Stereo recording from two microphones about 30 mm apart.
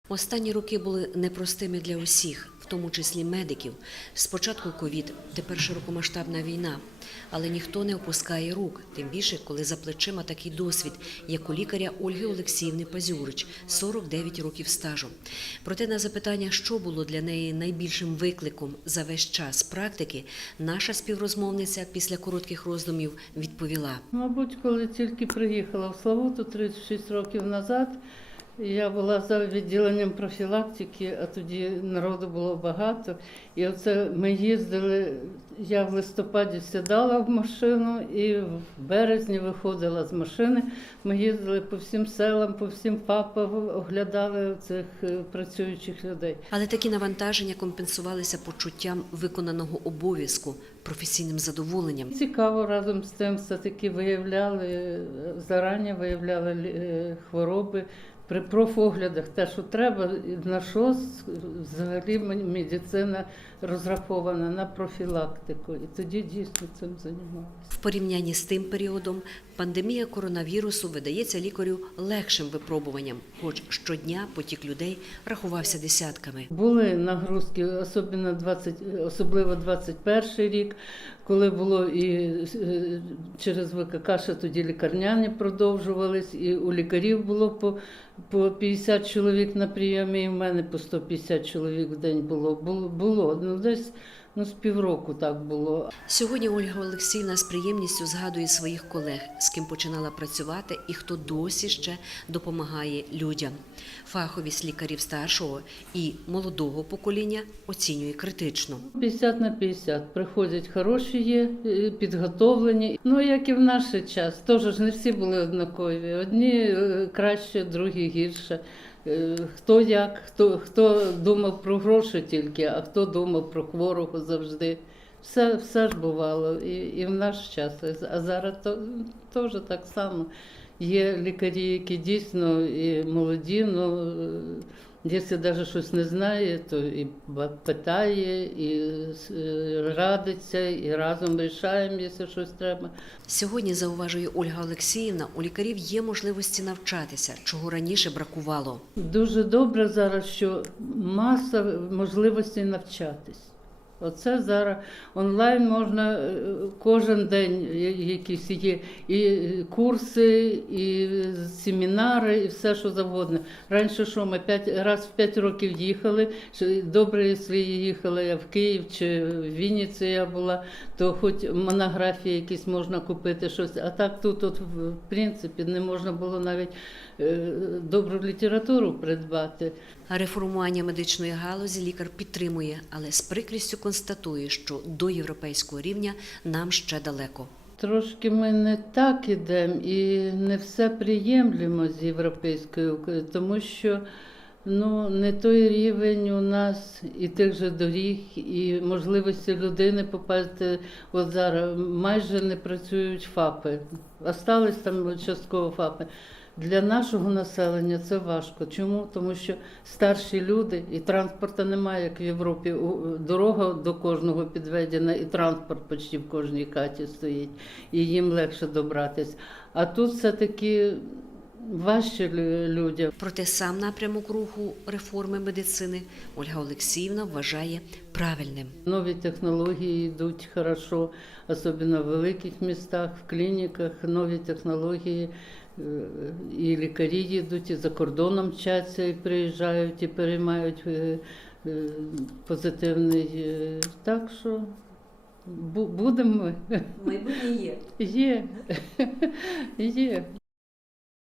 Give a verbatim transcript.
Останні роки були непростими для усіх, в тому числі медиків. Спочатку ковід, тепер широкомасштабна війна. Але ніхто не опускає рук, тим більше, коли за плечима такий досвід, як у лікаря Ольги Олексіївни Пазюрич, сорок дев'ять років стажу. Проте на запитання, що було для неї найбільшим викликом за весь час практики, наша співрозмовниця після коротких роздумів відповіла. Мабуть, коли тільки приїхала в Славуту тридцять шість років назад, я була за відділенням профілактики, а тоді народу було багато. І оце ми їздили, я в листопаді сідала в машину і в березні виходила з машини. Ми їздили по всім селам, по всім ФАПам, оглядали цих працюючих людей. Але такі навантаження компенсувалися почуттям виконаного обов'язку, професійним задоволенням. Цікаво разом з тим все-таки виявляли, зарані виявляли хвороби. При профоглядах те, що треба, на що взагалі медицина розрахована на профілактику. І тоді дійсно цим займалися. В порівнянні з тим періодом пандемія коронавірусу видається лікарю легшим випробуванням, хоч щодня потік людей рахувався десятками. Були нагрузки, особливо двадцять, особливо двадцять перший рік, коли було і через ВКК ще тоді лікарняні продовжувались, і у лікарів було по по п'ятдесят чоловік на прийомі, і в мене по сто п'ятдесят чоловік в день було. Було, було. Ну, десь ну, з півроку так було. Сьогодні Ольга Олексіївна з приємністю згадує своїх колег, з ким починала працювати і хто досі ще допомагає людям. Фаховість лікарів старшого і молодого покоління оцінює критично. п'ятдесят на п'ятдесят. Приходять хороші є, підготовлені. Ну, як і в наш час. Тож ж не всі були однакові. Одні краще, другі гірше. Хто як, хто, хто думав про гроші тільки, а хто думав про хворого завжди. Все, все ж бувало і, і в наш час. А зараз то, теж так само. Є лікарі, які дійсно і молоді, ну, якщо навіть щось не знає, то і питає, і радиться, і разом вирішаємо, якщо щось треба. Сьогодні, зауважує Ольга Олексіївна, у лікарів є можливості навчатися, чого раніше бракувало. Дуже добре зараз, що маса можливостей навчатись. Оце зараз онлайн можна кожен день якісь є і курси, і семінари, і все, що завгодно. Раніше, що ми п'ять, раз в п'ять років їхали, добре, якщо їхала я в Київ чи в Вінниці я була, то хоч монографії якісь можна купити, щось. А так тут, от, в принципі, не можна було навіть добру літературу придбати. Реформування медичної галузі лікар підтримує, але з прикрістю констатує, що до європейського рівня нам ще далеко. Трошки ми не так ідемо і не все приємлемо з європейською, тому що ну, не той рівень у нас і тих же доріг, і можливості людини попасти. От зараз майже не працюють ФАПи, остались там частково ФАПи. Для нашого населення це важко. Чому? Тому що старші люди, і транспорту немає, як в Європі. Дорога до кожного підведена, і транспорт почти в кожній хаті стоїть, і їм легше добратися. А тут все-таки важче людям. Проте сам напрямок руху реформи медицини Ольга Олексіївна вважає правильним. Нові технології йдуть хорошо, особливо в великих містах, в клініках, нові технології. І лікарі їдуть, і за кордоном вчаться, і приїжджають, і переймають позитивний. Так що будемо ми. Майбутнє є. Є. Є.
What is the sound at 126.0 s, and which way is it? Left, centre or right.
Speech, centre.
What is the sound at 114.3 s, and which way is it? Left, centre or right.
Speech, left.